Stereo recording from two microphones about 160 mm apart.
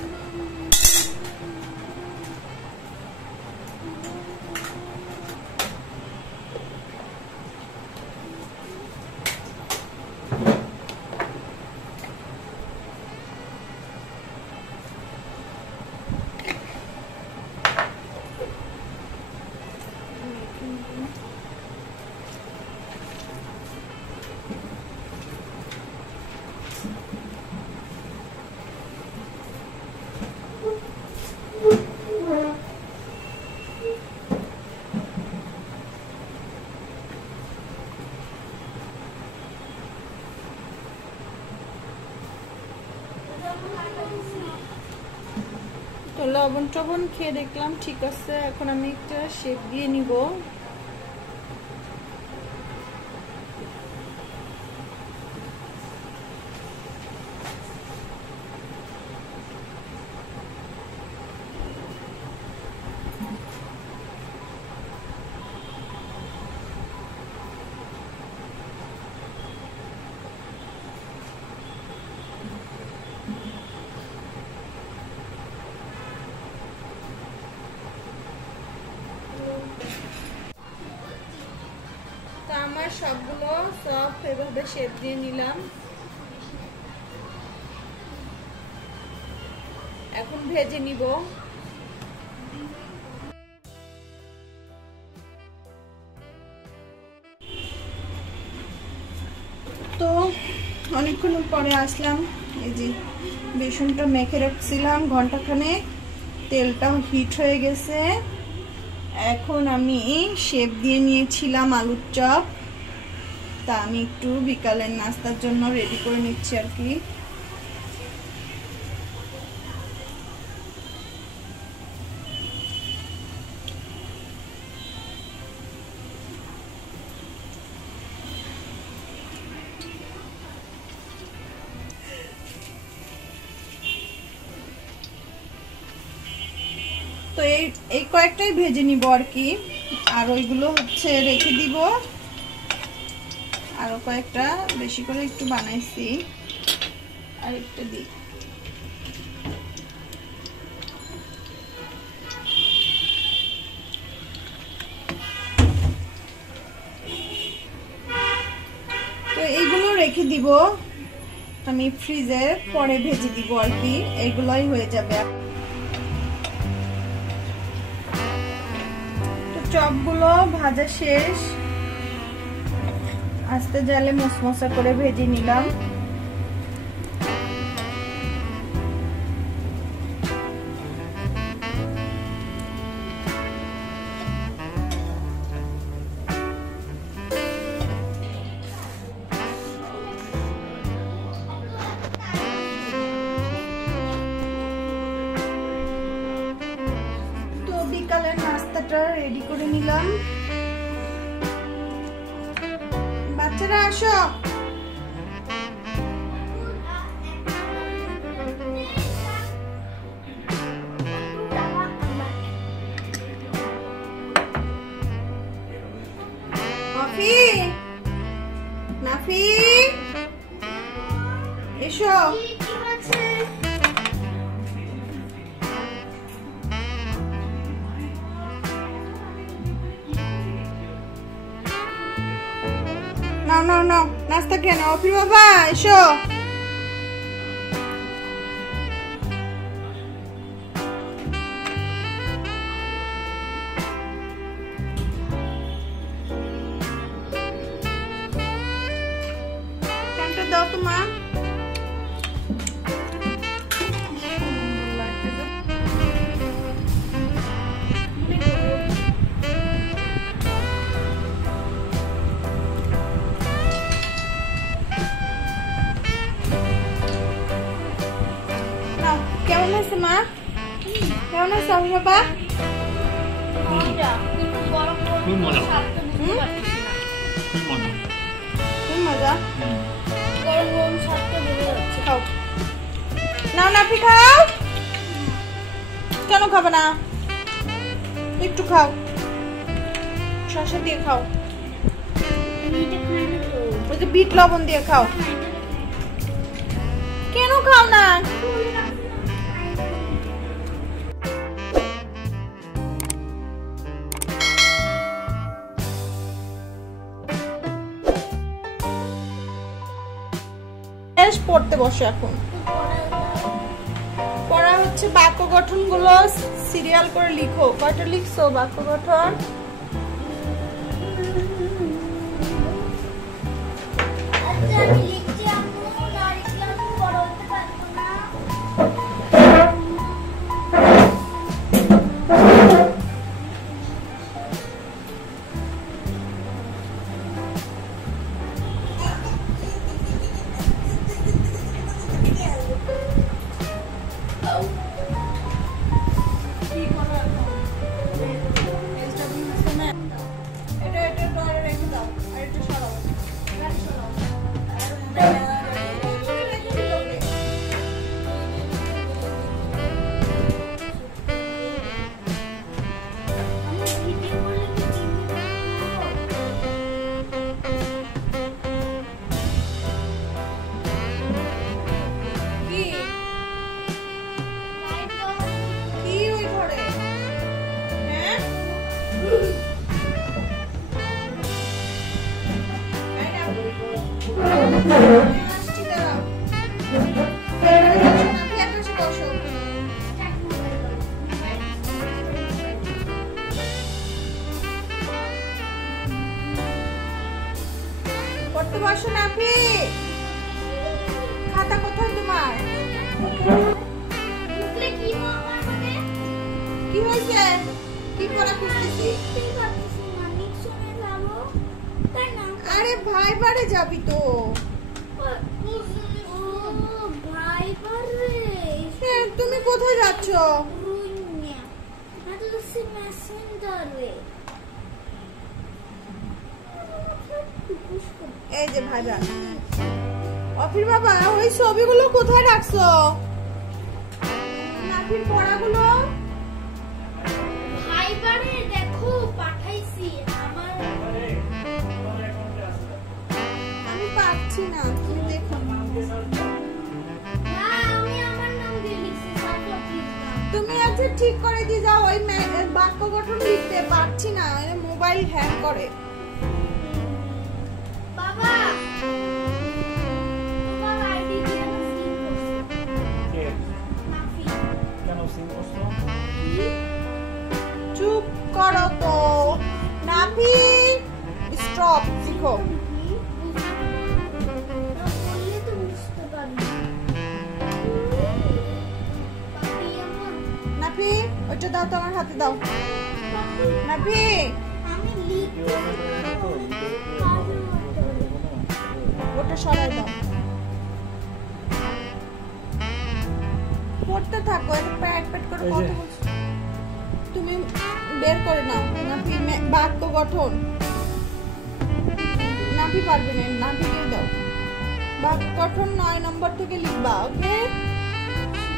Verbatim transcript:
লবণ টবণ খেয়ে দেখলাম ঠিক আছে, এখন আমি একটা শেপ দিয়ে নিব। আমার সবগুলো সব এভাবে শেপ দিয়ে নিলাম। এখন ভেজে নিব। তো অনেকক্ষণ পরে আসলাম, এই যে বেসনটা মেখে রাখছিলাম ঘন্টাখানে, তেলটা হিট হয়ে গেছে। এখন আমি শেপ দিয়ে নিয়েছিলাম আলুর চপ, তা আমি একটু বিকালের নাস্তার জন্য রেডি করে নিচ্ছি আর কি। তো এই এই কয়েকটাই ভেজে নিব আর কি, আর ওইগুলো হচ্ছে রেখে দিব। আরো কয়েকটা বেশি করে একটু বানাইছি, আর একটা দিই। তো এইগুলো রেখে দিব আমি ফ্রিজে, পরে ভেজে দিব আর কি, এইগুলোই হয়ে যাবে। চপগুলো ভাজা শেষ, আস্তে জালে মশমশা করে ভেজে নিলাম। বিকালের নাস্তাটা রেডি করে নিলাম। বাচ্চারা আসো, নাফি নাফি এসো। নাও নাও নাও নাস্তা কেন অফি বাবা এসো। ফ্যানটা দাও তো মা। কেমন আছে মা? কেমন আছো বাবা? মজা, কিন্তু গরম গরম খুব মজা। খুব মজা। খুব মজা। গরম গরম স্বাদটা বেড়ে যাচ্ছে। খাও। নাও নাফি খাও। কেন খাবে না? একটু খাও। শসা দিয়ে খাও। ওই যে বিট লবণ দিয়ে খাও। কেন খাও না? পড়তে বসে এখন পড়া হচ্ছে বাক্য গঠন গুলো সিরিয়াল করে লিখো। কয়টা লিখছো বাক্য গঠন? পড়তে বসো নাফি। খাতা কোথায় তোমার? কি হয়েছে? কি পড়া করতেছি? আরে ভাই বাড়ি যাবি তো? তুমি কোথায় যাচ্ছ? এই যে ভাইবা অফির বাবা ওই ছবিগুলো কোথায় রাখছো? নাফির পড়াগুলো ভাইবারে দেখো পাঠাইছি। আমার আমি পাচ্ছি না, তুমি দেখো। না আমি আমার নাম দিয়ে লিখছি। তুমি আচ্ছা ঠিক করে দিয়ে যাও। ওই বাক্য গঠন লিখতে পারছি না, মোবাইল হ্যাং করে। বাবা তোমার আইডি দিয়ে সিম করছো কে? নাফি কেন সিম করছো? চুপ করো তো নাফি। স্টপ শিখো। বললে তো বুঝতে পারবি নাফি। ওইটা দাও তোমার হাতে দাও নাফি। আমি লিখতে ওটা সরাই দাও। পড়তে থাকো। এটা প্যাট প্যাট করে কথা বলছো। তুমি বের করে নাও নাফি বাক্য গঠন। নাফি পারবে না, নাফিকে দাও। বাক্য গঠন নয় নম্বর থেকে লিখবা। ওকে।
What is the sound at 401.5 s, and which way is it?
Music, 15° right (ahead or behind).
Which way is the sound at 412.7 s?
70° right (ahead or behind).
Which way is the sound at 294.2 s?
5° left (ahead or behind).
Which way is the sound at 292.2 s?
Centre (ahead or behind).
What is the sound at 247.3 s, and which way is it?
Music, centre (ahead or behind).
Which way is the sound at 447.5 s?
Centre (ahead or behind).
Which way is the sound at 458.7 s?
Centre (ahead or behind).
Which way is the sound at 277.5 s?
Centre (ahead or behind).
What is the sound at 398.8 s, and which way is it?
Speech, 15° right (ahead or behind).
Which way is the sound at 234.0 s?
10° right (ahead or behind).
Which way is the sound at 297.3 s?
5° right (ahead or behind).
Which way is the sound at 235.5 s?
5° right (ahead or behind).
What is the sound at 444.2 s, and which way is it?
Music, 60° right (ahead or behind).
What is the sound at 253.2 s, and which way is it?
Music, centre (ahead or behind).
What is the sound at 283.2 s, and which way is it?
Music, centre (ahead or behind).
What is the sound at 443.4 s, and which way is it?
Music, centre (ahead or behind).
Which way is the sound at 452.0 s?
60° right (ahead or behind).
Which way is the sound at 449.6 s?
Centre (ahead or behind).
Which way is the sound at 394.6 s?
Centre (ahead or behind).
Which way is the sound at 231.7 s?
Centre (ahead or behind).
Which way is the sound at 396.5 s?
Centre (ahead or behind).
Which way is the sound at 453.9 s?
60° right (ahead or behind).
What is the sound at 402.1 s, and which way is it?
Music, 5° right (ahead or behind).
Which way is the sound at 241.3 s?
Centre (ahead or behind).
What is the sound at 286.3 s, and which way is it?
Music, centre (ahead or behind).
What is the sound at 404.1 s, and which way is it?
Music, centre (ahead or behind).